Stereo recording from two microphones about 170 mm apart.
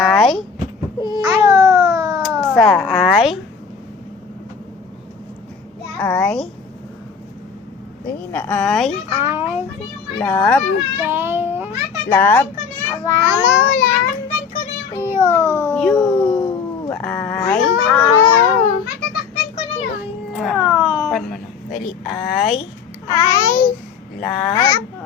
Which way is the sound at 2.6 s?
10° left (ahead or behind).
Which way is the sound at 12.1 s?
10° left (ahead or behind).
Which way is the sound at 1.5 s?
20° right (ahead or behind).